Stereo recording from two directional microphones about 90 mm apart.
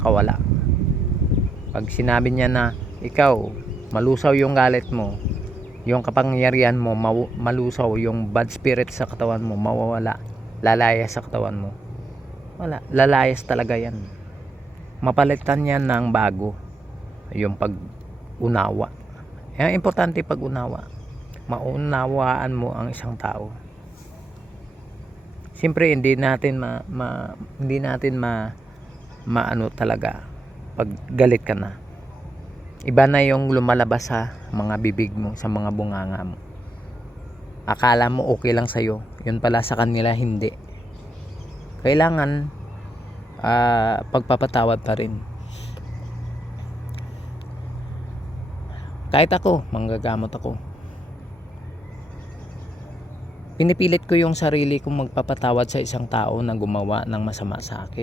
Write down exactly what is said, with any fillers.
kawala. Pag sinabi niya na ikaw, malusaw yung galit mo, yung kapangyarihan mo malusaw, yung bad spirit sa katawan mo mawawala, lalayas sa katawan mo, wala, lalayas talaga yan. Mapalitan yan ng bago, yung pag-unawa. Yan, importante pag-unawa. Maunawaan mo ang isang tao. Siyempre hindi natin ma, ma hindi natin ma maano talaga pag galit ka na. Iba na yung lumalabas sa mga bibig mo, sa mga bunganga mo. Akala mo okay lang sa'yo, yun pala sa kanila hindi. Kailangan uh, pagpapatawad pa rin. Kahit ako, manggagamot ako. Pinipilit ko yung sarili kong magpapatawad sa isang tao na gumawa ng masama sa akin.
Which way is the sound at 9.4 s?
35° left (ahead or behind).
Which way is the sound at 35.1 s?
45° left (ahead or behind).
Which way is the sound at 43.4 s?
55° left (ahead or behind).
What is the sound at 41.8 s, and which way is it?
Speech, 60° left (ahead or behind).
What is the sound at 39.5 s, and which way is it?
Speech, 80° left.